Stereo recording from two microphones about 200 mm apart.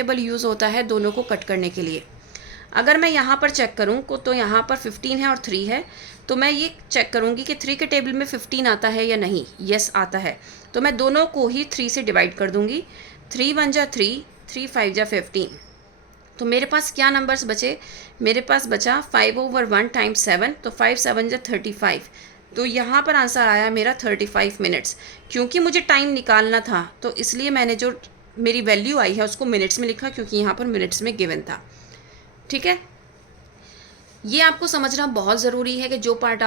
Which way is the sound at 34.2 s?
55° right (ahead or behind).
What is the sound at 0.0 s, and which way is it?
A woman's voice, 55° right (ahead or behind).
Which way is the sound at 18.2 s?
55° right (ahead or behind).